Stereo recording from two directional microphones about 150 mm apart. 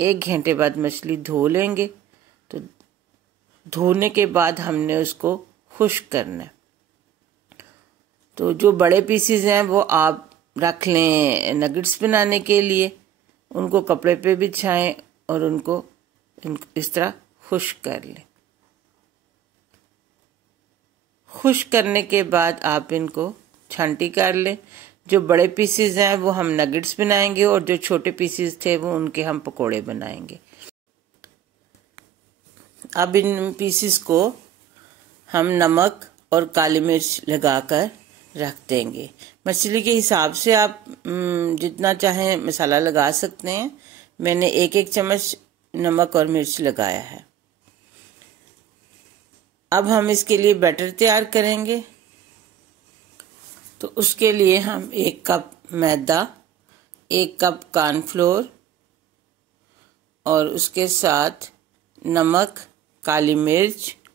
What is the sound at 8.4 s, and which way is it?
Speech, 15° right (ahead or behind).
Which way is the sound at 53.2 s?
20° right (ahead or behind).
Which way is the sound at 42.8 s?
20° right (ahead or behind).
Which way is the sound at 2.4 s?
15° right (ahead or behind).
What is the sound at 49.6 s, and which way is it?
Speech, 20° right (ahead or behind).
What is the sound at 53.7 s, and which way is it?
Speech, 15° right (ahead or behind).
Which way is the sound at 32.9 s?
20° right (ahead or behind).